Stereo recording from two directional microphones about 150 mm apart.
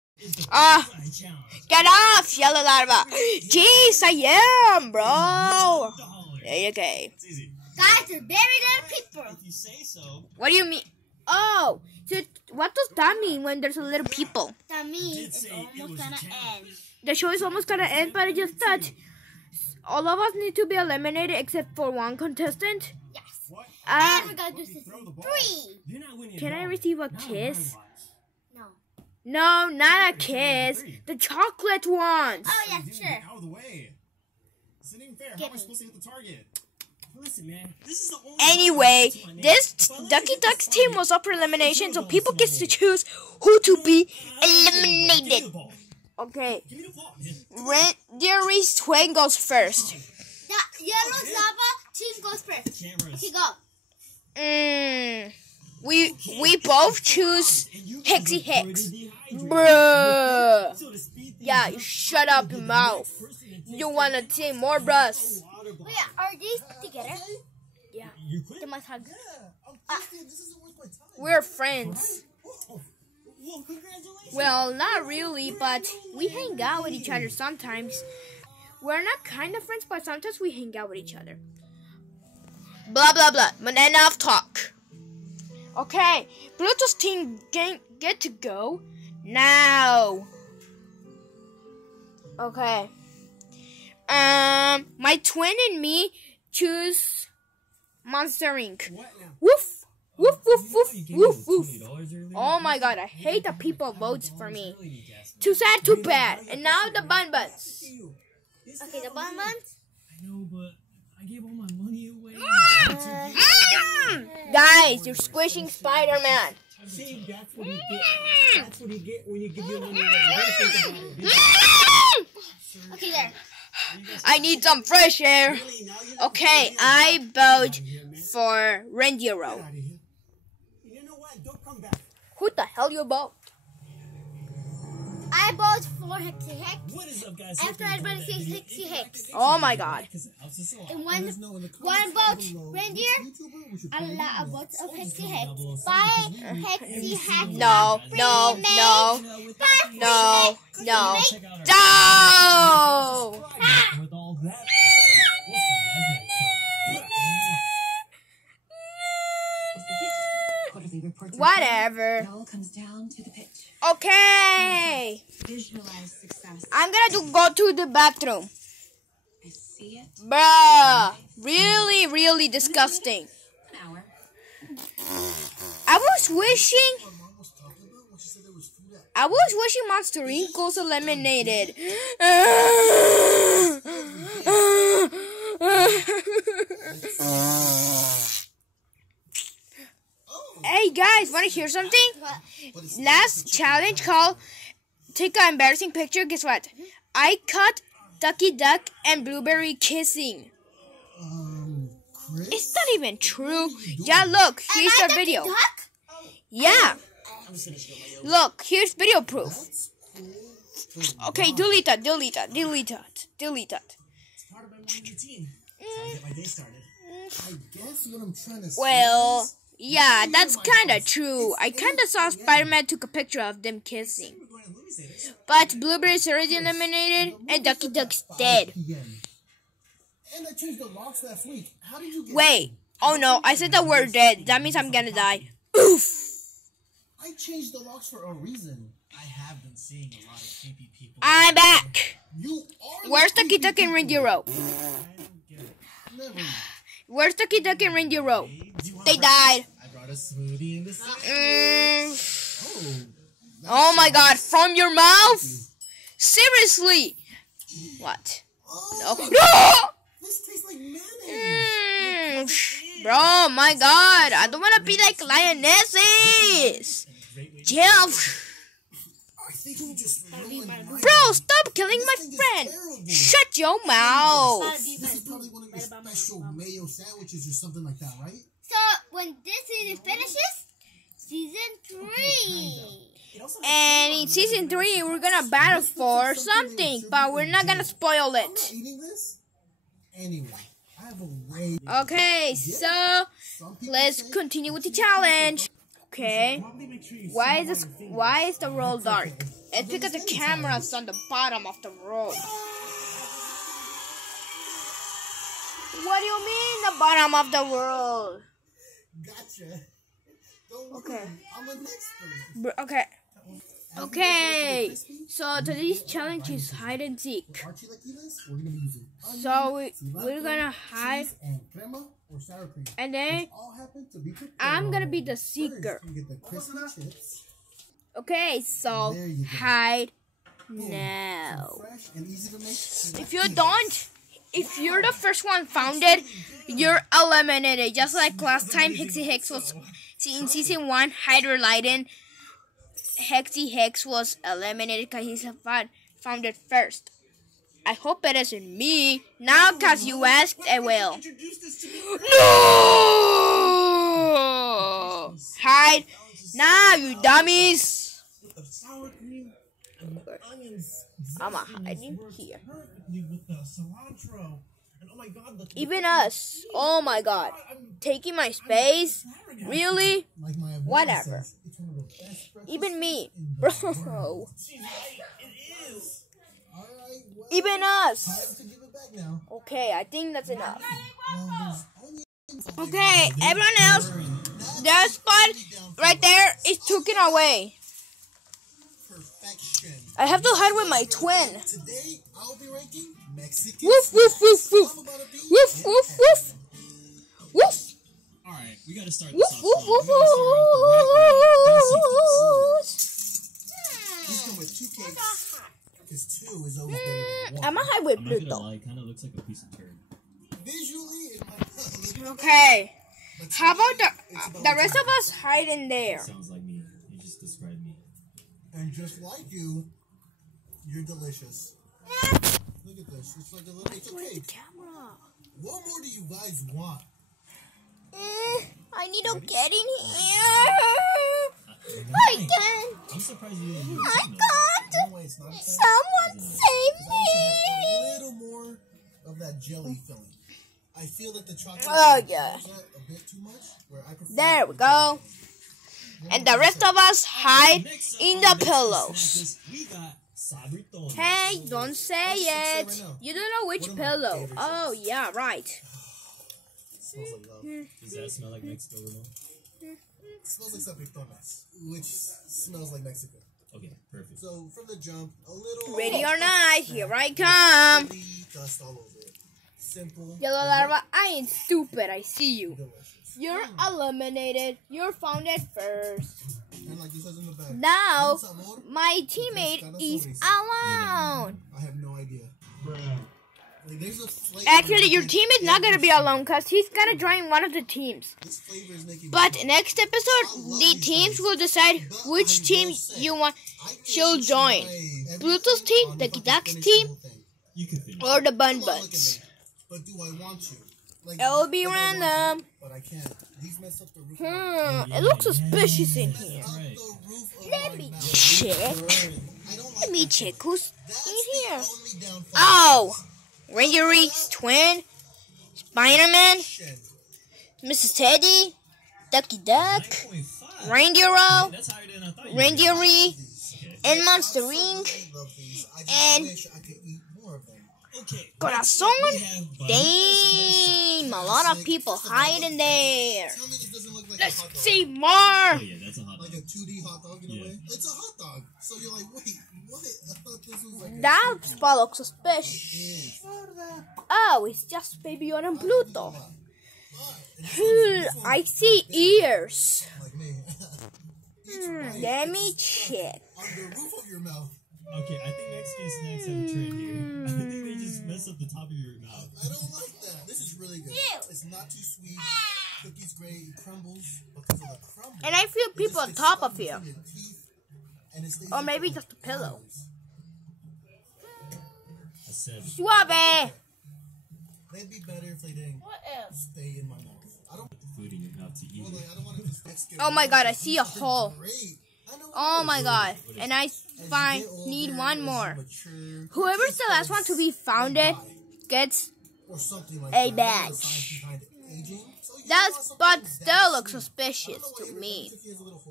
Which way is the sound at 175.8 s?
10° left (ahead or behind).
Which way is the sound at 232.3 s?
5° right (ahead or behind).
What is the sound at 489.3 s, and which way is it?
A child's voice, 5° right (ahead or behind).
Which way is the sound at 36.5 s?
10° right (ahead or behind).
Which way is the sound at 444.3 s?
25° left (ahead or behind).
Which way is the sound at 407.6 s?
15° left (ahead or behind).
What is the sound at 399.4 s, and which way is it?
Speech, 5° left (ahead or behind).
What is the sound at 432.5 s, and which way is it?
Music, 40° left (ahead or behind).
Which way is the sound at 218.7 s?
Centre (ahead or behind).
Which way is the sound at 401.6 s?
20° left (ahead or behind).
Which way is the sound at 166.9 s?
15° right (ahead or behind).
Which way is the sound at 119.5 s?
25° right (ahead or behind).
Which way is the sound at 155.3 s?
Centre (ahead or behind).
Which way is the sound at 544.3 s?
10° left (ahead or behind).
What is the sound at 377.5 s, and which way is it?
A woman's voice, 5° left (ahead or behind).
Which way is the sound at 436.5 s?
30° left (ahead or behind).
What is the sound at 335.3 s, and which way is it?
A woman's voice, centre (ahead or behind).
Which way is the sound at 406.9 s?
5° right (ahead or behind).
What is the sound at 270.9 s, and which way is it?
Speech, centre (ahead or behind).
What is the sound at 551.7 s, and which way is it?
Speech, 15° left (ahead or behind).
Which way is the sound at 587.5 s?
20° left (ahead or behind).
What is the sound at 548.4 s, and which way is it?
A woman's voice, 15° left (ahead or behind).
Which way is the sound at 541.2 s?
10° left (ahead or behind).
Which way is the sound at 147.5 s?
Centre (ahead or behind).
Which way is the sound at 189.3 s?
Centre (ahead or behind).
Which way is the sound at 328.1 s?
5° right (ahead or behind).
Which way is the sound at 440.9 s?
45° right (ahead or behind).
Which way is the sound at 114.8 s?
35° right (ahead or behind).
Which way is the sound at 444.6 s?
5° left (ahead or behind).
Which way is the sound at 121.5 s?
10° right (ahead or behind).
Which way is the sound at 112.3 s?
10° right (ahead or behind).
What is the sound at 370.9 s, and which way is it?
Speech, 30° left (ahead or behind).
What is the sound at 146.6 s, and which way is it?
A woman's voice, 50° right (ahead or behind).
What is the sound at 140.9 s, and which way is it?
A child's voice, 50° right (ahead or behind).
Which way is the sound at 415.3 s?
20° left (ahead or behind).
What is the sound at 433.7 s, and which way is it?
Speech, 20° left (ahead or behind).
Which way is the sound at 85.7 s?
Centre (ahead or behind).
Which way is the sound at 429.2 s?
20° left (ahead or behind).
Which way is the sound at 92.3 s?
20° left (ahead or behind).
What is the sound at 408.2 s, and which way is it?
A woman's voice, 15° left (ahead or behind).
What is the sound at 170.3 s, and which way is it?
Speech, 5° left (ahead or behind).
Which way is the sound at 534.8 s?
5° left (ahead or behind).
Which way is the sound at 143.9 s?
50° right (ahead or behind).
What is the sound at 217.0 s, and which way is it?
Wail, 10° left (ahead or behind).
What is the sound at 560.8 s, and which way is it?
A woman's voice, 5° left (ahead or behind).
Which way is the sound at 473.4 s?
45° right (ahead or behind).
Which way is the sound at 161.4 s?
5° left (ahead or behind).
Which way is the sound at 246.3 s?
5° right (ahead or behind).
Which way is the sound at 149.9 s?
5° right (ahead or behind).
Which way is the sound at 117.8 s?
30° right (ahead or behind).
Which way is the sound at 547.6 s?
Centre (ahead or behind).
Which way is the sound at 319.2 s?
Centre (ahead or behind).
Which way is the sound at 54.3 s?
10° right (ahead or behind).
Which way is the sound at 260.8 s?
Centre (ahead or behind).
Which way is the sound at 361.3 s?
15° left (ahead or behind).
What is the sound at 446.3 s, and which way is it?
A woman's voice, 10° right (ahead or behind).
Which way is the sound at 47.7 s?
15° right (ahead or behind).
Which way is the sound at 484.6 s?
10° right (ahead or behind).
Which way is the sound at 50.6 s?
50° right (ahead or behind).